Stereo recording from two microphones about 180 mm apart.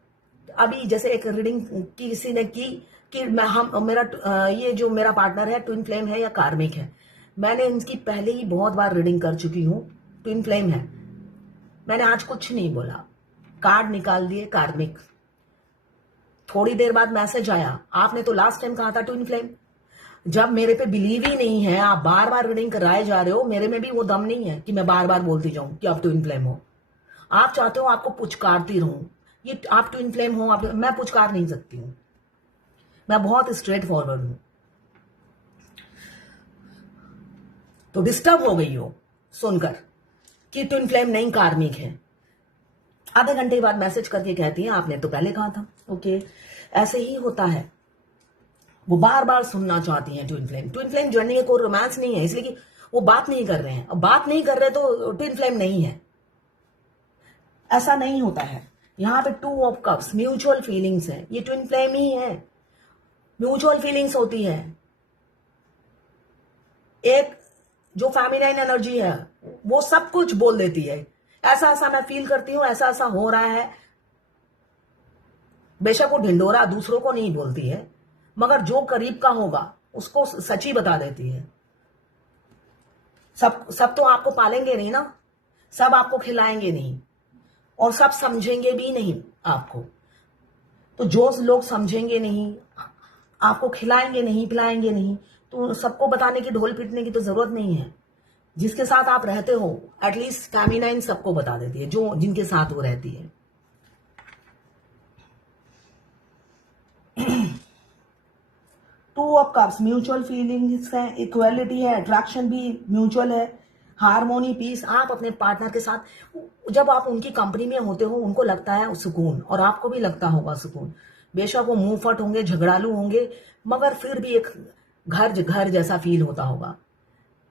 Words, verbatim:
अभी जैसे एक रीडिंग किसी ने की कि मैं हम मेरा ये जो मेरा पार्टनर है ट्विन फ्लेम है या कार्मिक है, मैंने इनकी पहले ही बहुत बार रीडिंग कर चुकी हूँ, ट्विन फ्लेम है, मैंने आज कुछ नहीं बोला, कार्ड निकाल दिए कार्मिक। थोड़ी देर बाद मैसेज आया, आपने तो लास्ट टाइम कहा था ट्विन फ्लेम। जब मेरे पे बिलीव ही नहीं है, आप बार बार रीडिंग कराए जा रहे हो, मेरे में भी वो दम नहीं है कि मैं बार बार बोलती जाऊं कि आप ट्विन फ्लेम हो। आप चाहते हो आपको पुचकारती रहूं, ये आप ट्विन फ्लेम हो, आप, मैं पुचकार नहीं सकती हूं, मैं बहुत स्ट्रेट फॉरवर्ड हूं। तो डिस्टर्ब हो गई हो सुनकर कि ट्विन फ्लेम नहीं कार्मिक है। आधे घंटे बाद मैसेज करके कहती है आपने तो पहले कहा था। ओके, ऐसे ही होता है, वो बार बार सुनना चाहती हैं twin flame. Twin flame journey का कोई रोमांस नहीं है, इसलिए कि वो बात नहीं कर रहे हैं। अब बात नहीं कर रहे तो ट्विन फ्लेम नहीं है, ऐसा नहीं होता है। यहाँ पे two of cups, mutual feelings है, ये ट्विन फ्लेम ही है, म्यूचुअल फीलिंग्स होती है। एक जो फेमिनाइन एनर्जी है वो सब कुछ बोल देती है, ऐसा ऐसा मैं फील करती हूं, ऐसा ऐसा हो रहा है। बेशक वो ढिंडोरा दूसरों को नहीं बोलती है, मगर जो करीब का होगा उसको सच्ची बता देती है। सब सब तो आपको पालेंगे नहीं ना, सब आपको खिलाएंगे नहीं, और सब समझेंगे भी नहीं आपको। तो जो लोग समझेंगे नहीं, आपको खिलाएंगे नहीं, पिलाएंगे नहीं, तो सबको बताने की, ढोल पीटने की तो जरूरत नहीं है। जिसके साथ आप रहते हो एटलीस्ट फेमिनाइन सबको बता देती है, जो जिनके साथ वो रहती है। Two of cups, mutual feelings है, इक्वालिटी है, अट्रैक्शन भी म्यूचुअल है, हार्मोनी, पीस। आप अपने पार्टनर के साथ जब आप उनकी कंपनी में होते हो, उनको लगता है सुकून, और आपको भी लगता होगा सुकून। बेशक वो मुंह फट होंगे, झगड़ालू होंगे, मगर फिर भी एक घर घर जैसा फील होता होगा।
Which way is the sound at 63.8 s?
40° left (ahead or behind).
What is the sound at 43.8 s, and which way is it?
Speech, 35° left (ahead or behind).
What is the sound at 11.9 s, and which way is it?
Speech, 35° left (ahead or behind).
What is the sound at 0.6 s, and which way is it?
Speech, 35° left (ahead or behind).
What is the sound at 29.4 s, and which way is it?
Speech, 40° left (ahead or behind).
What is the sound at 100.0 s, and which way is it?
A woman's voice, 40° left (ahead or behind).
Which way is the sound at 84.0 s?
35° left (ahead or behind).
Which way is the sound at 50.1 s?
35° left (ahead or behind).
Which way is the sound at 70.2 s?
40° left (ahead or behind).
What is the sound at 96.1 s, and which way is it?
A woman's voice, 35° left (ahead or behind).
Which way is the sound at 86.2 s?
35° left (ahead or behind).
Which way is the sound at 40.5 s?
35° left (ahead or behind).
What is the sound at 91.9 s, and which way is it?
A woman's voice, 35° left (ahead or behind).